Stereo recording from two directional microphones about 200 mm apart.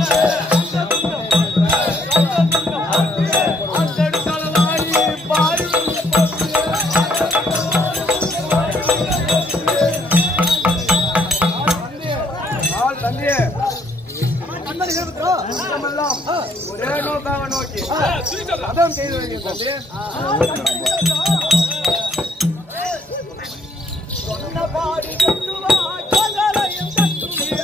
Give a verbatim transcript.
சொன்ன பாடி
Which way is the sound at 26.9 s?
5° right (ahead or behind).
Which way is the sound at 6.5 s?
5° right (ahead or behind).